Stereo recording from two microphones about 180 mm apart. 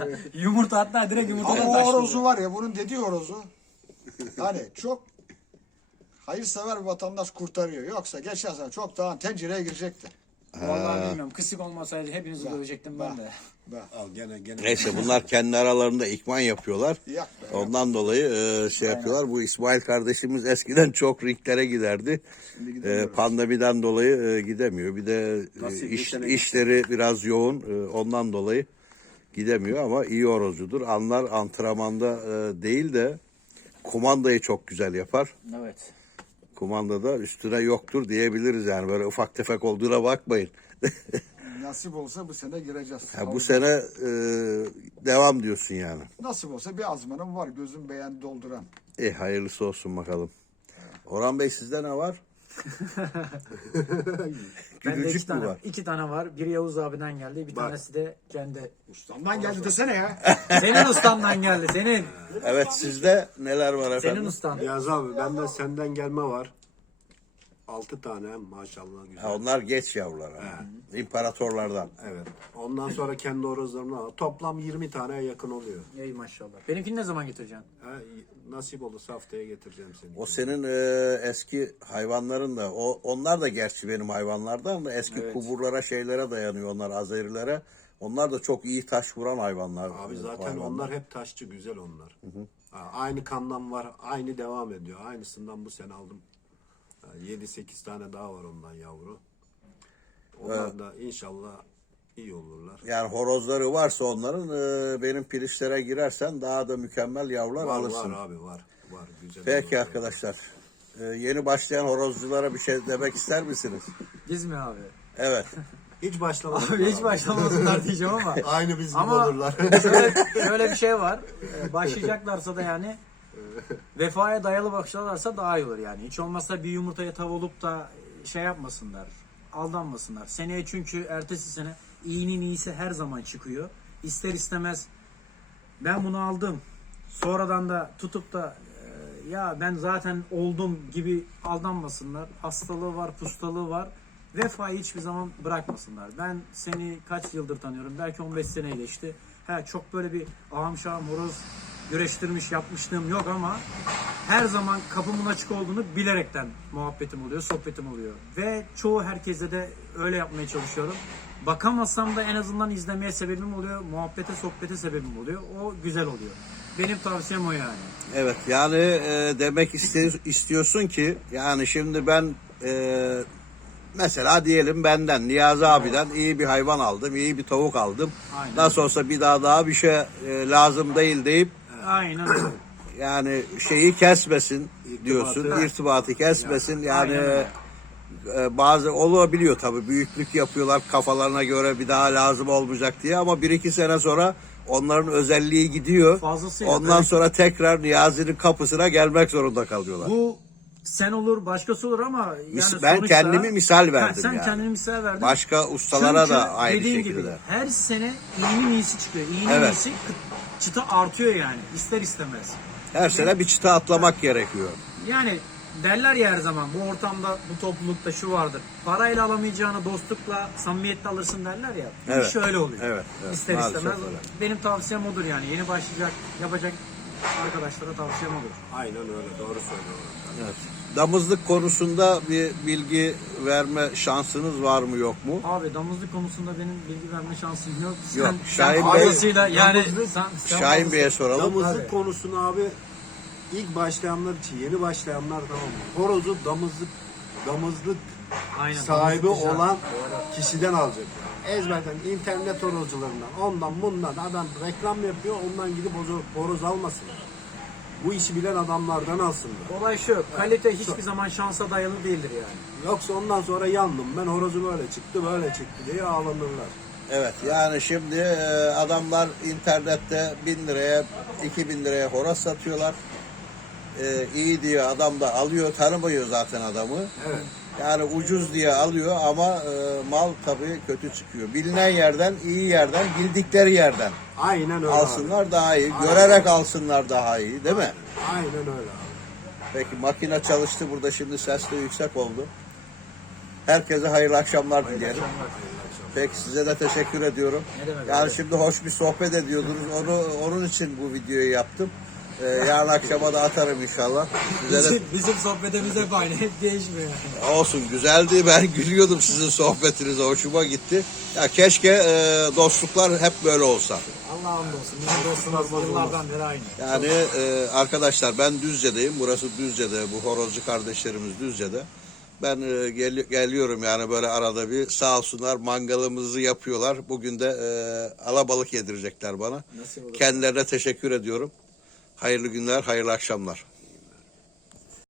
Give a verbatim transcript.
Yumurta hatta direkt yumurtadan taştı. O horozu var ya, bunun dediği horozu. Hani çok hayırsever bir vatandaş kurtarıyor. Yoksa geçen sene çoktan tencereye girecekti. Vallahi bilmiyorum. Kısık olmasaydı hepinizi ben, dövecektim ben, ben de. Ben. Al, gene, gene. Neyse bunlar kendi aralarında ikman yapıyorlar. Yak be, ondan yak. dolayı e, şey Aynen. yapıyorlar. Bu İsmail kardeşimiz eskiden çok ringlere giderdi. E, pandemiden dolayı e, gidemiyor. Bir de e, iş, işleri biraz yoğun. E, ondan dolayı gidemiyor ama iyi horozcudur. Anlar antrenmanda e, değil de kumandayı çok güzel yapar. Evet. Kumandada üstüne yoktur diyebiliriz yani, böyle ufak tefek olduğuna bakmayın. Nasip olsa bu sene gireceğiz. Ha, bu sene e, devam diyorsun yani. Nasip olsa bir azmanım var, gözüm beğendi dolduran. İyi, hayırlısı olsun bakalım. Orhan Bey, sizde ne var? Bende iki tane, var. iki tane var. Biri Yavuz abiden geldi, bir Bak. tanesi de kendi ustamdan geldi desene ya. Senin ustamdan geldi, senin. Evet, sizde neler var efendim? Senin ustan. Yaz abi, bende senden gelme var. Altı tane maşallah güzel. Ha, onlar geç yavrular. Evet. İmparatorlardan. Evet. Ondan sonra kendi horozlarımla toplam yirmi taneye yakın oluyor. Ey maşallah. Benimkini ne zaman getireceksin? Ha, nasip olursa haftaya getireceğim seni. O senin e, eski hayvanların da, o onlar da gerçi benim hayvanlardan da eski evet. kuburlara, şeylere dayanıyor onlar, Azerilere. Onlar da çok iyi taş vuran hayvanlar. Abi zaten hayvanlar. Onlar hep taşçı, güzel onlar. Hı hı. Ha, aynı kandan var, aynı devam ediyor. Aynısından bu sene aldım. yedi sekiz tane daha var ondan yavru. Onlar evet. da inşallah iyi olurlar. Yani horozları varsa onların e, benim pirişlere girersen daha da mükemmel yavrular var, alırsın. Var abi var. var güzel. Peki arkadaşlar. E, yeni başlayan horozculara bir şey demek ister misiniz? Biz mi abi? Evet. Hiç başlamasınlar. Abi hiç başlamasınlar diyeceğim ama. Aynı biz gibi olurlar. Şöyle, şöyle bir şey var. Başlayacaklarsa da yani vefaya dayalı başlarlarsa daha iyi olur yani. Hiç olmazsa bir yumurtaya tav olup da şey yapmasınlar, aldanmasınlar. Seneye çünkü ertesi sene iyinin iyisi her zaman çıkıyor. İster istemez ben bunu aldım, sonradan da tutup da ya ben zaten oldum gibi aldanmasınlar. Hastalığı var, pustalığı var. Vefayı hiçbir zaman bırakmasınlar. Ben seni kaç yıldır tanıyorum? Belki on beş seneyi geçti. He, çok böyle bir ağam şahım horoz güreştirmiş yapmışlığım yok ama her zaman kapımın açık olduğunu bilerekten muhabbetim oluyor, sohbetim oluyor. Ve çoğu herkese de öyle yapmaya çalışıyorum. Bakamasam da en azından izlemeye sebebim oluyor, muhabbete, sohbete sebebim oluyor. O güzel oluyor. Benim tavsiyem o yani. Evet, yani e, demek iste, istiyorsun ki yani şimdi ben e, mesela diyelim benden, Niyazi abiden iyi bir hayvan aldım, iyi bir tavuk aldım. Aynen. Nasıl olsa bir daha daha bir şey e, lazım değil deyip aynen. yani şeyi kesmesin diyorsun, irtibatı, irtibatı kesmesin. Yani, yani e, bazı olabiliyor tabii, büyüklük yapıyorlar kafalarına göre, bir daha lazım olmayacak diye, ama bir iki sene sonra onların özelliği gidiyor. Fazlasıyla, ondan evet. sonra tekrar Niyazi'nin kapısına gelmek zorunda kalıyorlar. Bu sen olur, başkası olur ama yani ben sonuçta, kendimi misal verdim. Ha, sen yani. kendini misal verdin. Başka ustalara Çünkü da aynı şekilde. Gibi, her sene iyinin iyisi çıkıyor. İyinin evet. iyisi çıta artıyor yani, ister istemez. Her yani, sene bir çıta atlamak yani, gerekiyor. Yani derler ya her zaman, bu ortamda, bu toplulukta şu vardır. Parayla alamayacağını dostlukla, samimiyetle alırsın derler ya. Evet. İş öyle oluyor. Evet, evet. İster Maalesef istemez. Öyle. Benim tavsiyem odur yani. Yeni başlayacak, yapacak arkadaşlara tavsiyem odur. Aynen öyle. Doğru söylüyorum. Evet. Damızlık konusunda bir bilgi verme şansınız var mı yok mu? Abi damızlık konusunda benim bilgi verme şansım yok. Sen, yok. Şahin Bey, yani sen, sen Şahin Bey'e soralım. Damızlık abi. konusunu abi ilk başlayanlar için, yeni başlayanlar tamam mı? Horozu damızlık damızlık Aynen, sahibi damızlık olan güzel. kişiden alacak. Ezberden internet horozcularından, ondan bundan adam reklam yapıyor, ondan gidip horoz almasın. Bu işi bilen adamlardan alsınlar. Olay şu, kalite hiçbir so zaman şansa dayalı değildir yani. Yoksa ondan sonra yandım, ben horozu böyle çıktı, böyle çıktı diye ağlanırlar. Evet, yani şimdi adamlar internette bin liraya, iki bin liraya horoz satıyorlar. Ee, iyi diye adam da alıyor, tanımıyor zaten adamı. Evet. Yani ucuz diye alıyor ama e, mal tabii kötü çıkıyor. Bilinen yerden, iyi yerden, bildikleri yerden. Aynen öyle. Alsınlar abi. daha iyi. Aynen. Görerek alsınlar daha iyi, değil mi? Aynen öyle abi. Peki makine çalıştı burada, şimdi ses de yüksek oldu. Herkese hayırlı akşamlar hayırlı dilerim. Akşamlar. Peki size de teşekkür ediyorum. Yani abi? Şimdi hoş bir sohbet ediyordunuz. Onu onun için bu videoyu yaptım. Ee, yarın akşama da atarım inşallah. Bizim, de... bizim sohbetimiz hep aynı, hep değişmiyor. Olsun, güzeldi. Ben gülüyordum sizin sohbetinize, hoşuma gitti. Ya keşke e, dostluklar hep böyle olsa. Allah'a hamdolsun. Bizim dostluğumuz yıllardan beri aynı. Yani e, arkadaşlar ben Düzce'deyim. Burası Düzce'de. Bu horozcu kardeşlerimiz Düzce'de. Ben e, gel, geliyorum yani böyle arada bir, sağ olsunlar mangalımızı yapıyorlar. Bugün de e, alabalık yedirecekler bana. Kendilerine teşekkür ediyorum. Hayırlı günler, hayırlı akşamlar.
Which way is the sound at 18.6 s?
20° right (ahead or behind).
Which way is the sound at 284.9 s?
15° right (ahead or behind).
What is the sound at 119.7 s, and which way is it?
A man's voice, 15° right (ahead or behind).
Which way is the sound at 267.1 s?
20° right (ahead or behind).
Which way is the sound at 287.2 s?
20° right (ahead or behind).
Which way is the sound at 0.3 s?
15° left (ahead or behind).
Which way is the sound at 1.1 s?
40° left (ahead or behind).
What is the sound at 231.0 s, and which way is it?
A man's voice, 15° right (ahead or behind).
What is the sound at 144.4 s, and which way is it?
Speech, 15° right (ahead or behind).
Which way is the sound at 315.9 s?
15° right (ahead or behind).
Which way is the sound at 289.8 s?
15° right (ahead or behind).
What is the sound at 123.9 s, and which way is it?
A man's voice, 20° right (ahead or behind).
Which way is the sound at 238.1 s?
20° right (ahead or behind).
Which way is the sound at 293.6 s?
15° right (ahead or behind).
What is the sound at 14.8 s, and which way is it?
Speech, 5° right (ahead or behind).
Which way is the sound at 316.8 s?
5° right (ahead or behind).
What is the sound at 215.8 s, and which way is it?
A man's voice, 20° right (ahead or behind).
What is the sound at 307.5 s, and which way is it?
A man's voice, centre (ahead or behind).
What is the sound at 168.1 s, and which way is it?
Speech, 10° right (ahead or behind).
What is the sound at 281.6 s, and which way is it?
Speech, 20° right (ahead or behind).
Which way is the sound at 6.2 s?
5° right (ahead or behind).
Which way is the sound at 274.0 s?
20° right (ahead or behind).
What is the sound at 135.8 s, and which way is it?
Speech, 20° right (ahead or behind).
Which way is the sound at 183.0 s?
10° right (ahead or behind).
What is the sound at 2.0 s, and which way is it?
Speech, 10° right (ahead or behind).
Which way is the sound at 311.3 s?
Centre (ahead or behind).